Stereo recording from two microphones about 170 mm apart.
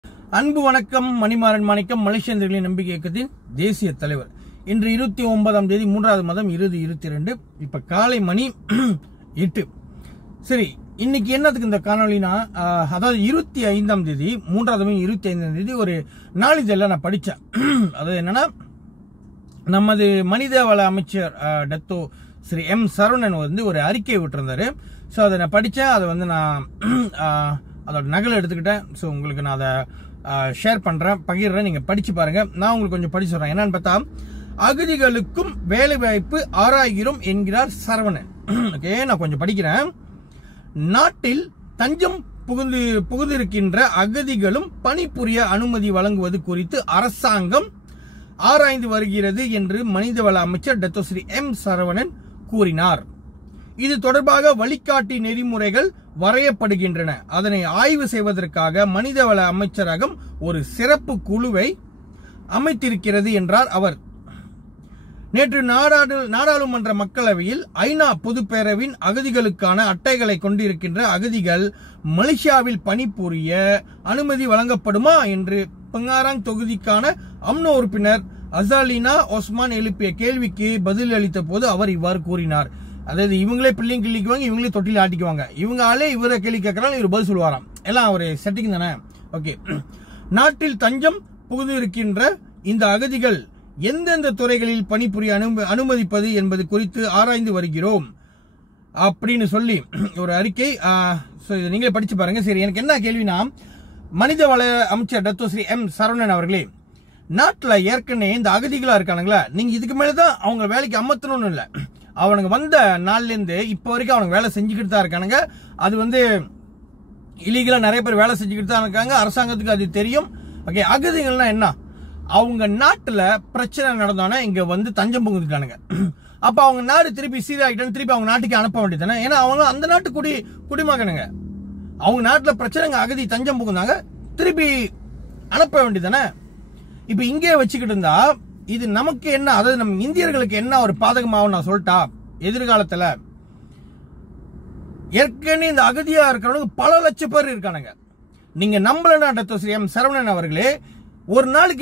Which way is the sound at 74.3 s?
30° right (ahead or behind).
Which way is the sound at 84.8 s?
20° right (ahead or behind).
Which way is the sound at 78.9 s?
30° right (ahead or behind).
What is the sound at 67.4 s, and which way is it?
A man's voice, 25° right (ahead or behind).